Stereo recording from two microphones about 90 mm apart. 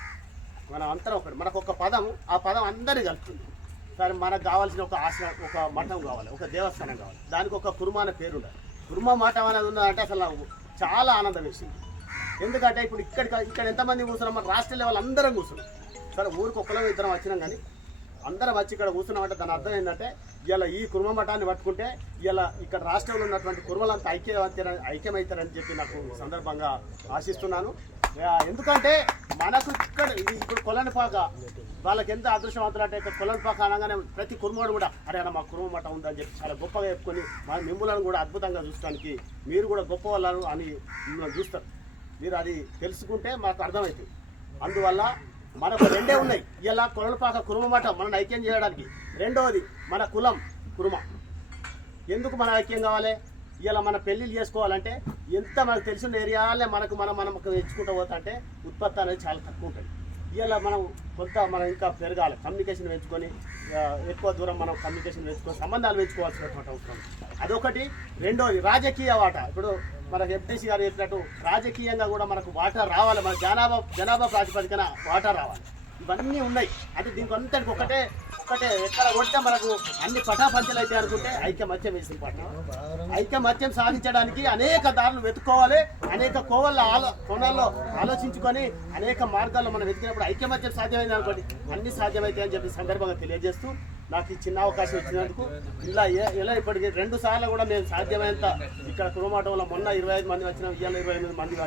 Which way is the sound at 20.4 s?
35° right (ahead or behind).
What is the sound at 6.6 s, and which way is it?
Speech, 40° right (ahead or behind).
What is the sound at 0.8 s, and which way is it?
Speech, 35° right (ahead or behind).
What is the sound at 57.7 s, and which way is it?
A man's voice, 20° right (ahead or behind).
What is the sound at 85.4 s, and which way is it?
Speech, 30° right (ahead or behind).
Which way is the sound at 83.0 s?
40° right (ahead or behind).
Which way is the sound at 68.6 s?
45° right (ahead or behind).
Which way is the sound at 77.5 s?
40° right (ahead or behind).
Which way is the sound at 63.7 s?
20° right (ahead or behind).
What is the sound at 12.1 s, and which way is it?
Speech, 30° right (ahead or behind).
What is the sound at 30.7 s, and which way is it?
A man's voice, 40° right (ahead or behind).